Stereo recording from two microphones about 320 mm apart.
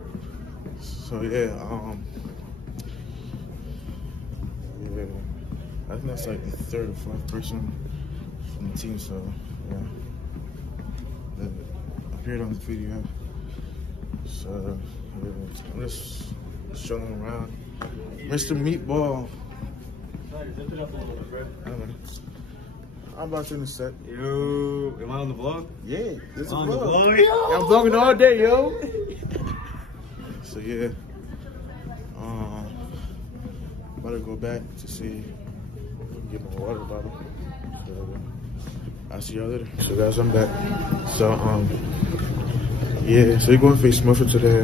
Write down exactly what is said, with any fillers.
So yeah, um, yeah, I think that's like the third or fourth person from the team. So yeah, that appeared on the video. So yeah, I'm just showing them around. Mister Meatball. I'm about to intersect. Yo, am I on the vlog? Yeah, this is a vlog. vlog. Yeah, I'm vlogging all day, yo. So yeah, um, I'm about to go back to see if I can get my water bottle. So, I'll see y'all later. So guys, I'm back. So um, yeah, so you're going to face Smurfit today.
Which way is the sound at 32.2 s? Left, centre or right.
Centre.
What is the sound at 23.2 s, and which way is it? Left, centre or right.
Speech, centre.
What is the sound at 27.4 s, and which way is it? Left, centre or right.
A man's voice, centre.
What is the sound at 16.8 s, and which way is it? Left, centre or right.
A man's voice, centre.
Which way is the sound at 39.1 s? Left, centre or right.
Centre.